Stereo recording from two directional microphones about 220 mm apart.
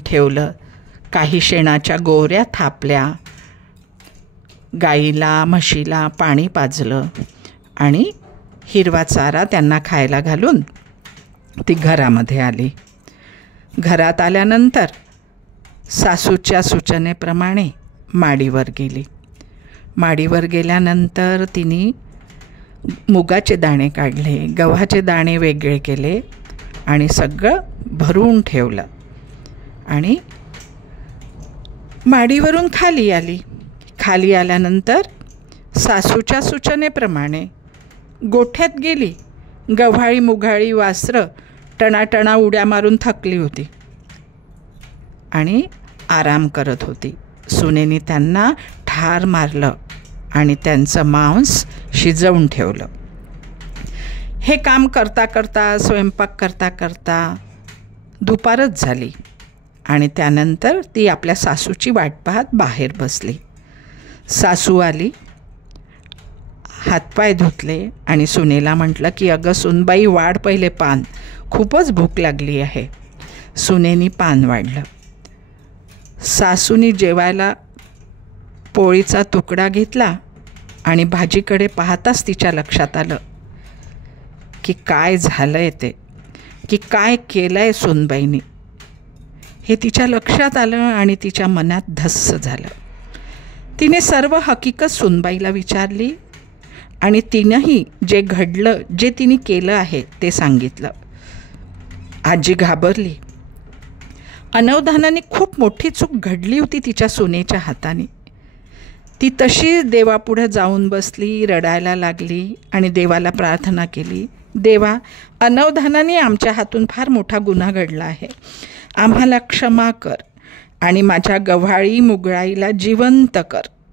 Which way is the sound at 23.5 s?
55° right (ahead or behind).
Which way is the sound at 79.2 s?
55° right (ahead or behind).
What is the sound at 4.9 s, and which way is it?
A woman's voice, 70° right (ahead or behind).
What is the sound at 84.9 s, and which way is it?
A woman's voice, 55° right (ahead or behind).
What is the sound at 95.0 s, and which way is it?
A woman's voice, 40° right (ahead or behind).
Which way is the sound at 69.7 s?
55° right (ahead or behind).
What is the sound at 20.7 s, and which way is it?
Speech, 55° right (ahead or behind).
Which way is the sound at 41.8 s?
55° right (ahead or behind).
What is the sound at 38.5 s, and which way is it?
Speech, 55° right (ahead or behind).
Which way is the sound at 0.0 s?
75° right (ahead or behind).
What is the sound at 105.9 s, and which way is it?
Speech, 40° right (ahead or behind).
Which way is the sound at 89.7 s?
55° right (ahead or behind).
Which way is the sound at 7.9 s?
70° right (ahead or behind).